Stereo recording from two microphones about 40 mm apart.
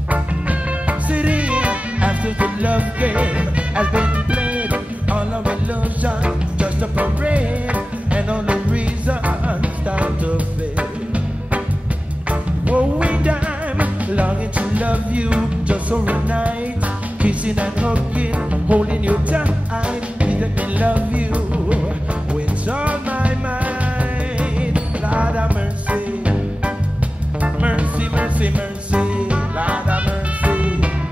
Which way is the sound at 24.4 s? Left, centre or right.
Right.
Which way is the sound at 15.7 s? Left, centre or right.
Right.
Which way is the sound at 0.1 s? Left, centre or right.
Right.